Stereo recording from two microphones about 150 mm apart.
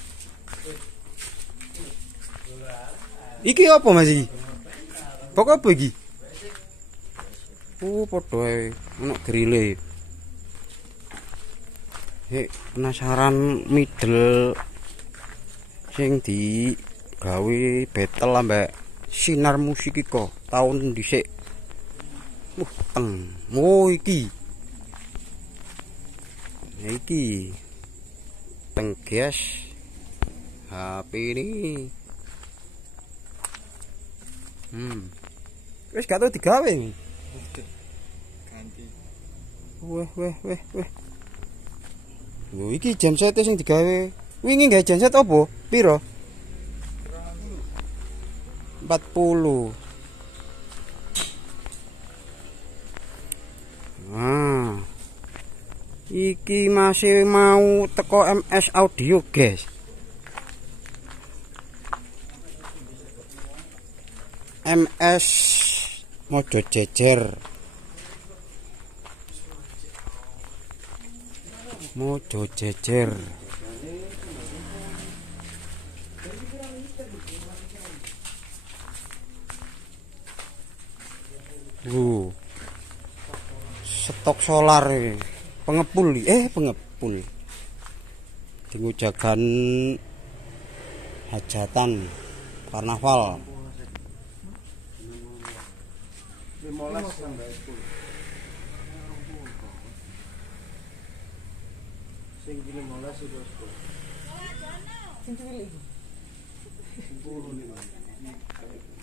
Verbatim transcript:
Iki apa Mas iki? Pokok apa iki? Oh, podo ae ono grile. Hek penasaran middle sing di gawe battle ambek sinar musik iki kok tahun dhisik. Uh, teng. Oh iki. Iki tenggas H P ini. Hmm. Wis gak tau digawe iki. Ganti. Weh weh weh weh. Lho iki genset sing digawe. Wingi gawe genset apa? Piro? empat puluh. Nah. Iki masih mau teko M S Audio, guys. M S mojo jejer. Mojo jejer. Uh. Stok solar ini. Pengepul eh pengepul. Tinggu jagan hajatan karnaval. Sing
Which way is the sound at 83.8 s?
35° right (ahead or behind).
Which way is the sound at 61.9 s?
10° left (ahead or behind).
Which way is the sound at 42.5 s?
55° right (ahead or behind).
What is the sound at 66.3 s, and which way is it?
Speech, 60° right (ahead or behind).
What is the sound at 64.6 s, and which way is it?
Speech, 35° right (ahead or behind).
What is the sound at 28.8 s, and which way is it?
Speech, 10° right (ahead or behind).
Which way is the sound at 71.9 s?
20° right (ahead or behind).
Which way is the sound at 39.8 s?
15° right (ahead or behind).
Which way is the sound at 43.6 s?
25° right (ahead or behind).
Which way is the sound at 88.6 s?
35° right (ahead or behind).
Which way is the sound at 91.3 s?
60° right (ahead or behind).